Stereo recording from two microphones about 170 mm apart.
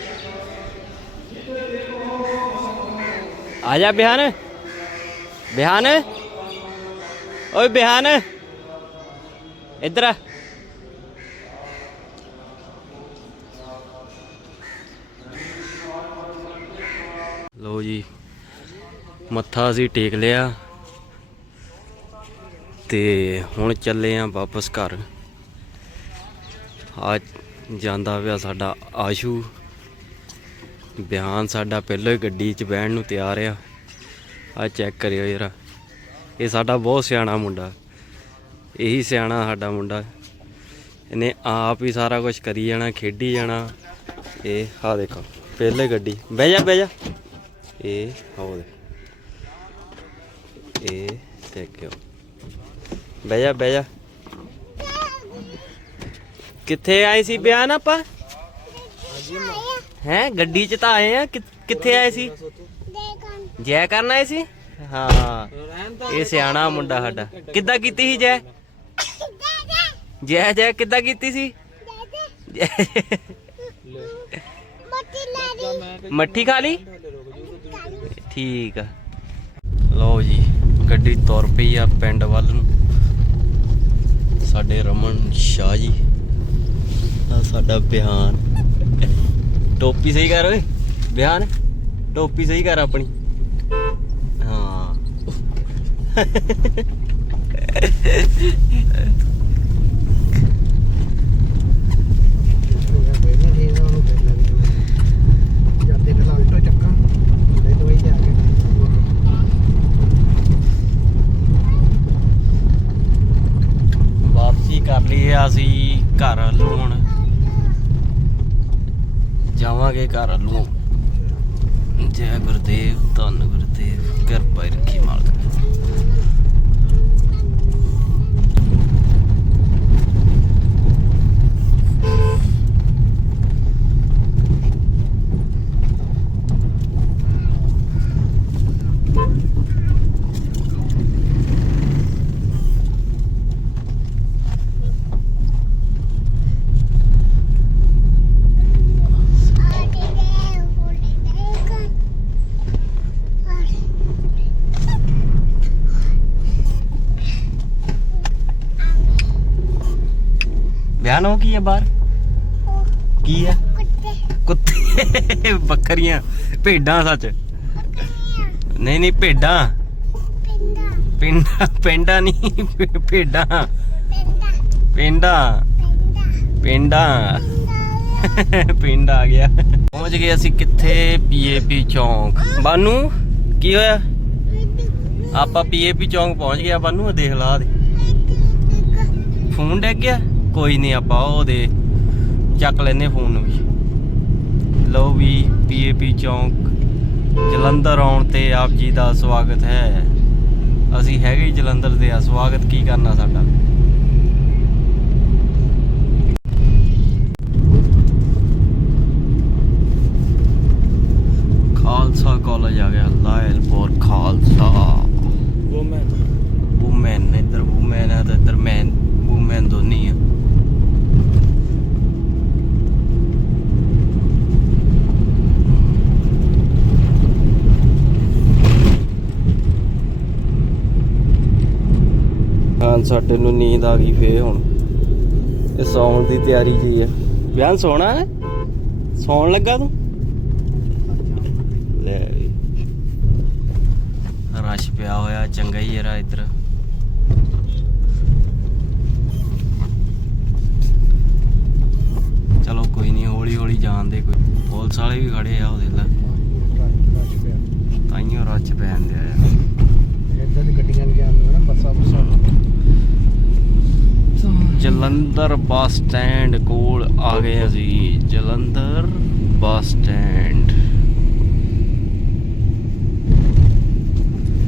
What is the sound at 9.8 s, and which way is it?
A man's voice, centre (ahead or behind).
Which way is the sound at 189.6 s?
Centre (ahead or behind).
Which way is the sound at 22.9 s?
5° right (ahead or behind).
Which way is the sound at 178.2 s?
Centre (ahead or behind).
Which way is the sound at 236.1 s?
25° right (ahead or behind).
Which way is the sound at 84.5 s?
35° left (ahead or behind).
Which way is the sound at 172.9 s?
15° right (ahead or behind).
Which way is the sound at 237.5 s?
50° right (ahead or behind).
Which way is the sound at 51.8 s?
Centre (ahead or behind).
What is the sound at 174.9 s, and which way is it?
Speech, 10° right (ahead or behind).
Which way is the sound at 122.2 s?
5° left (ahead or behind).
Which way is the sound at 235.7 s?
35° right (ahead or behind).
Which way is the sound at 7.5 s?
Centre (ahead or behind).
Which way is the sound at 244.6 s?
Centre (ahead or behind).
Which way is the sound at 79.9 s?
10° right (ahead or behind).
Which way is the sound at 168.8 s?
Centre (ahead or behind).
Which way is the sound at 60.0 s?
15° left (ahead or behind).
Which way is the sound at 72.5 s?
10° left (ahead or behind).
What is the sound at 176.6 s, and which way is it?
Speech, 15° right (ahead or behind).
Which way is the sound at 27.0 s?
Centre (ahead or behind).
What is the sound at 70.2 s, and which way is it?
Speech, 10° left (ahead or behind).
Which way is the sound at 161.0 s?
5° left (ahead or behind).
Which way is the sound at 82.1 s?
5° left (ahead or behind).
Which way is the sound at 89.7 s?
40° left (ahead or behind).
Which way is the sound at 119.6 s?
25° left (ahead or behind).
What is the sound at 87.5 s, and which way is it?
Speech, 35° left (ahead or behind).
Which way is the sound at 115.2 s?
5° left (ahead or behind).